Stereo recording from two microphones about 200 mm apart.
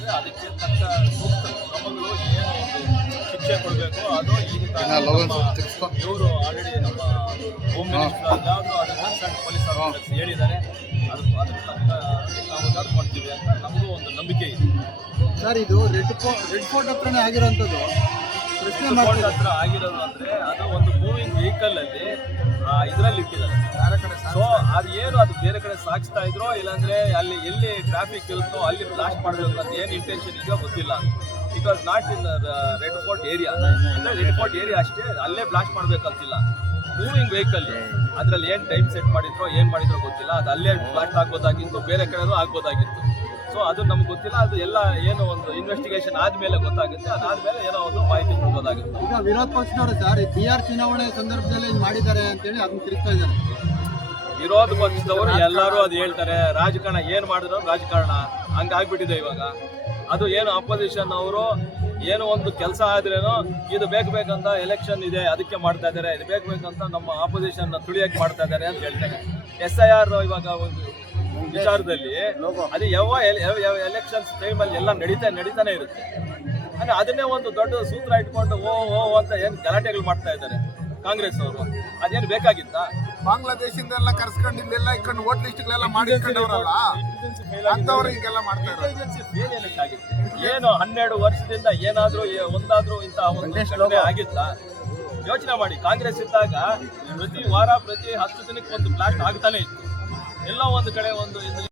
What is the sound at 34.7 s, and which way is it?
Speech, centre (ahead or behind).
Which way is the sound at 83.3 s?
10° left (ahead or behind).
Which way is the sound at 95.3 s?
5° right (ahead or behind).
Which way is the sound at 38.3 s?
5° right (ahead or behind).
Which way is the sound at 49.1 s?
60° left (ahead or behind).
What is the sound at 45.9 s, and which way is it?
A man's voice, 5° left (ahead or behind).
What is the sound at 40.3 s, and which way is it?
Speech, centre (ahead or behind).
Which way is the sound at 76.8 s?
5° right (ahead or behind).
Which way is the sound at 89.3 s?
15° right (ahead or behind).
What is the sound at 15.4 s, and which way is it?
Speech, 55° left (ahead or behind).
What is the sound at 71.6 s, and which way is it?
Speech, 5° right (ahead or behind).